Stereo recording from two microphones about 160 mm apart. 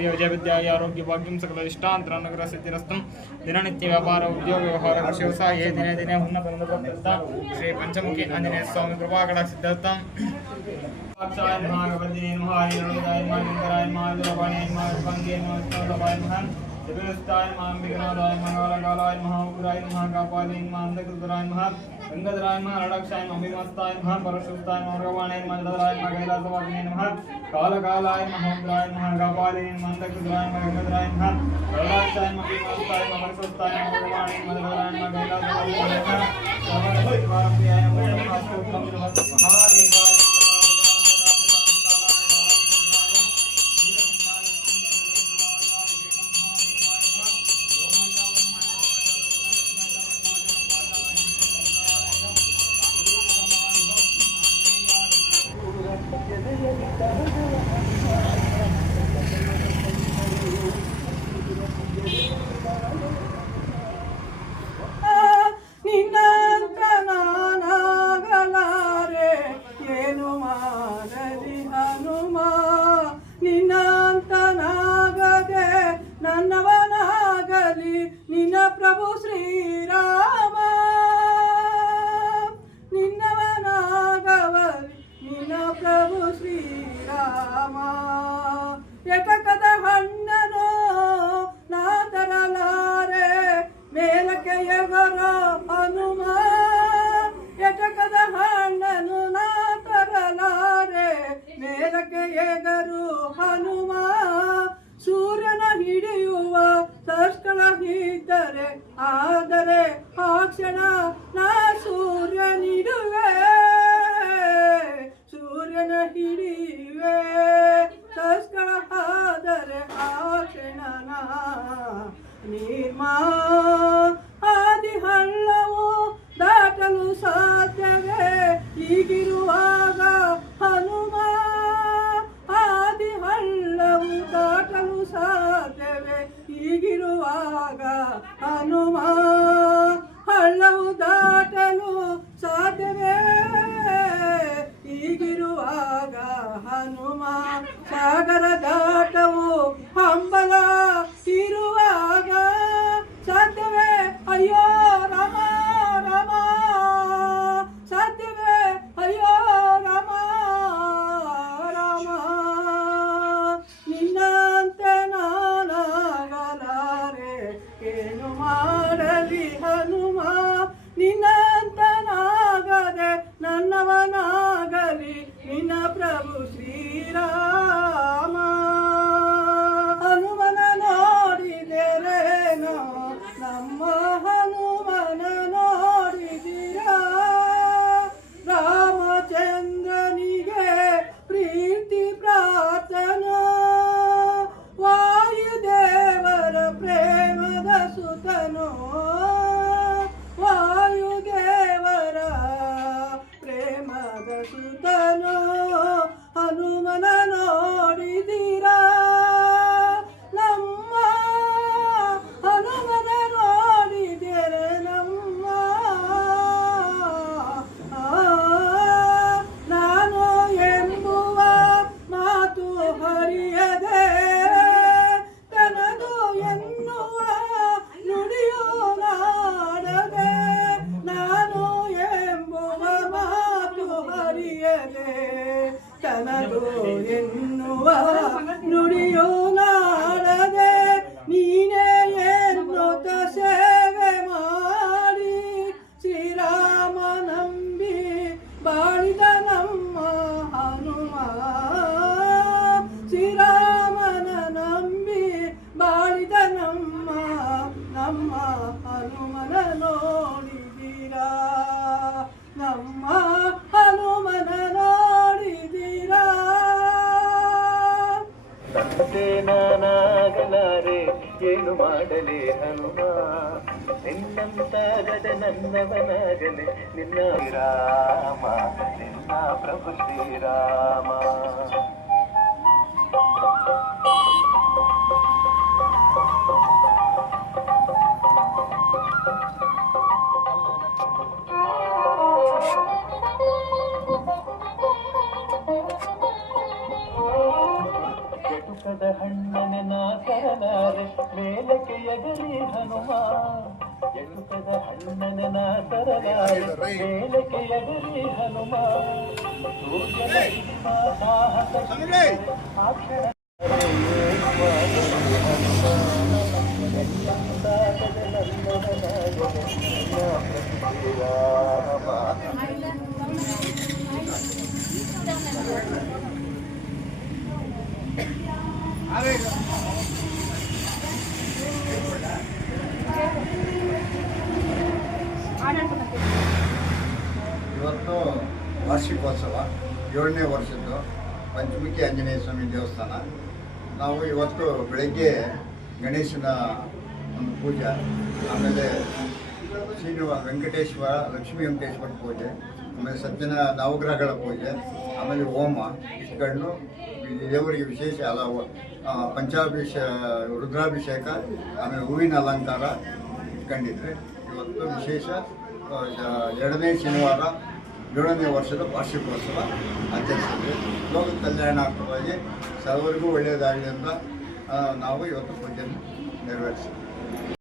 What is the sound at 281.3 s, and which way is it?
Music, 50° left (ahead or behind).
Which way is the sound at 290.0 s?
30° left (ahead or behind).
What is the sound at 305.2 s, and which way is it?
Music, 45° left (ahead or behind).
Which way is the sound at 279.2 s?
35° left (ahead or behind).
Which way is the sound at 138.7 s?
15° left (ahead or behind).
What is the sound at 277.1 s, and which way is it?
Speech, 60° left (ahead or behind).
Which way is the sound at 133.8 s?
10° left (ahead or behind).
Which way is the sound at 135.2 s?
10° left (ahead or behind).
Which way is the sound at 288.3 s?
30° left (ahead or behind).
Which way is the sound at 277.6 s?
35° left (ahead or behind).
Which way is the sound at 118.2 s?
10° left (ahead or behind).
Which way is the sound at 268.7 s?
55° left (ahead or behind).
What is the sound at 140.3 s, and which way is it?
Singing, 10° left (ahead or behind).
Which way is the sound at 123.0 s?
15° left (ahead or behind).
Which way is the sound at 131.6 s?
10° left (ahead or behind).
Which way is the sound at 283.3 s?
45° left (ahead or behind).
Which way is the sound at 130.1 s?
10° left (ahead or behind).